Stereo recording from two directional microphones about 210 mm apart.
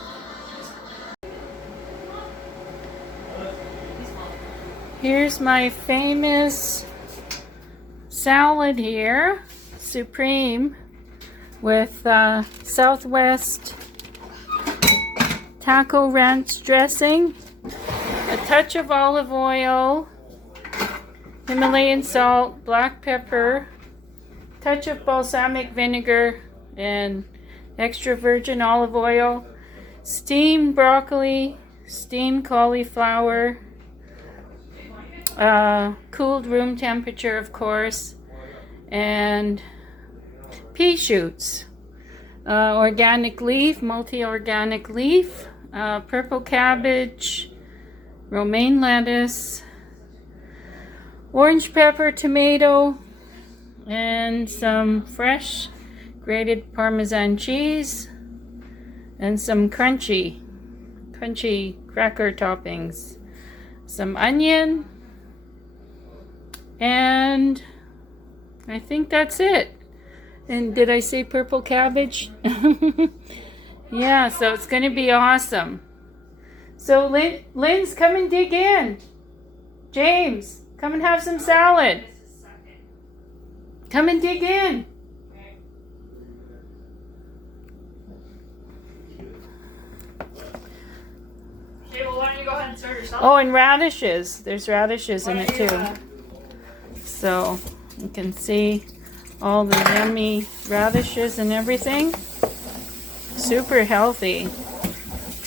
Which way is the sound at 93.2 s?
10° right (ahead or behind).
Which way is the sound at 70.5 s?
10° right (ahead or behind).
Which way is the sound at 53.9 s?
5° left (ahead or behind).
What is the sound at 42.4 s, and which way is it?
Speech, 20° right (ahead or behind).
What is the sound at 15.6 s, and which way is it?
Speech, 10° right (ahead or behind).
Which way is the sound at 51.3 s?
10° right (ahead or behind).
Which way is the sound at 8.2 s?
Centre (ahead or behind).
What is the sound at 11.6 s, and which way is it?
Speech, 15° right (ahead or behind).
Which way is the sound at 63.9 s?
Centre (ahead or behind).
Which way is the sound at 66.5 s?
5° left (ahead or behind).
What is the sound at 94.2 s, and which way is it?
Speech, 15° right (ahead or behind).